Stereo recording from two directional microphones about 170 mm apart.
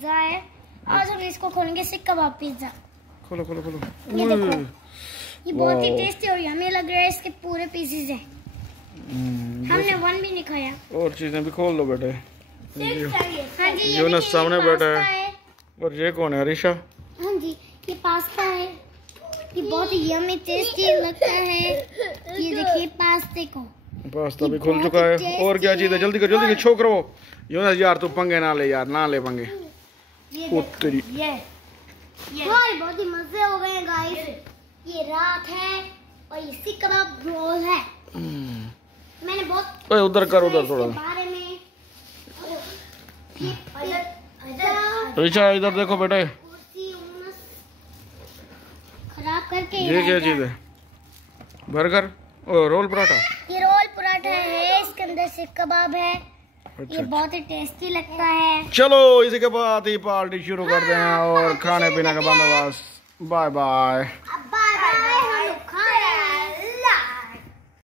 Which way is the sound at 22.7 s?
50° right (ahead or behind).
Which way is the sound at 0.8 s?
60° right (ahead or behind).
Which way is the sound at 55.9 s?
40° right (ahead or behind).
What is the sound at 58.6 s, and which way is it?
Speech, centre (ahead or behind).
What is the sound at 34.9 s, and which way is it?
Child singing, 25° right (ahead or behind).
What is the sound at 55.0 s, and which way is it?
Speech, 45° right (ahead or behind).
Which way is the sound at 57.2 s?
70° right (ahead or behind).